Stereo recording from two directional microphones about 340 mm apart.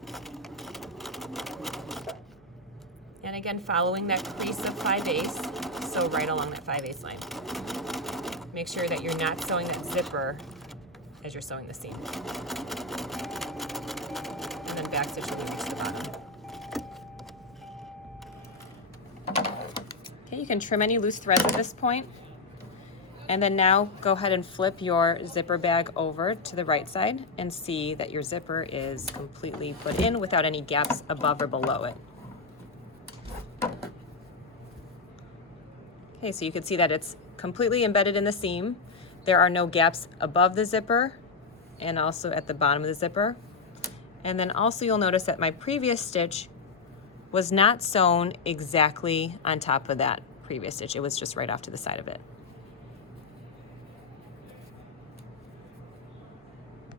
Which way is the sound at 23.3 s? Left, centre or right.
Centre.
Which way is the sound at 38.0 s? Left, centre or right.
Centre.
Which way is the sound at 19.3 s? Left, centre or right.
Centre.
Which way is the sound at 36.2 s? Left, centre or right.
Centre.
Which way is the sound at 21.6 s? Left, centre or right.
Centre.